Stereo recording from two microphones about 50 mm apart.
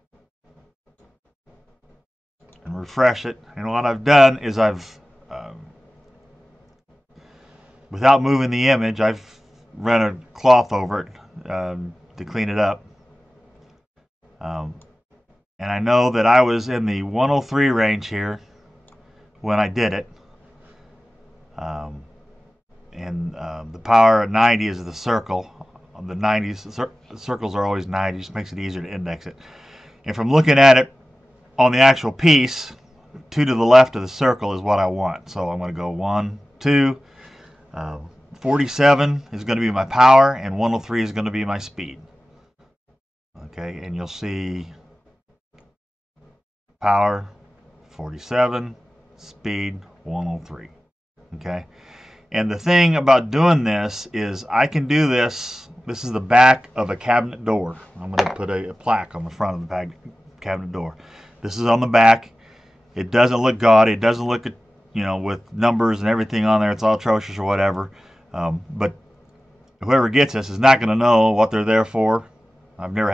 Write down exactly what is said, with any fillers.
and refresh it. And what I've done is I've, um, without moving the image, I've run a cloth over it um, to clean it up. Um, and I know that I was in the one oh three range here when I did it. Um, and uh, the power at ninety is the circle. The nineties cir circles are always ninety, just makes it easier to index it. And from looking at it on the actual piece, two to the left of the circle is what I want. So I'm going to go one, two, uh, forty-seven is going to be my power, and one oh three is going to be my speed. Okay, and you'll see power forty-seven, speed one oh three. Okay, and the thing about doing this is I can do this. This is the back of a cabinet door. I'm going to put a, a plaque on the front of the back cabinet door. This is on the back. It doesn't look gaudy. It doesn't look, you know, with numbers and everything on there. It's all atrocious or whatever. Um, but whoever gets this is not going to know what they're there for. I've never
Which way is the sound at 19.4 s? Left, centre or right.
Centre.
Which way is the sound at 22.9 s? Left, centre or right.
Centre.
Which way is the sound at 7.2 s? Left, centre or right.
Centre.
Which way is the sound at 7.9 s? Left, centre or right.
Centre.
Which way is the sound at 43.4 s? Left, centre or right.
Centre.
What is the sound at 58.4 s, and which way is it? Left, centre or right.
Speech, right.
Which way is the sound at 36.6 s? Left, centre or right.
Centre.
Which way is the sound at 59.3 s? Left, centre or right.
Centre.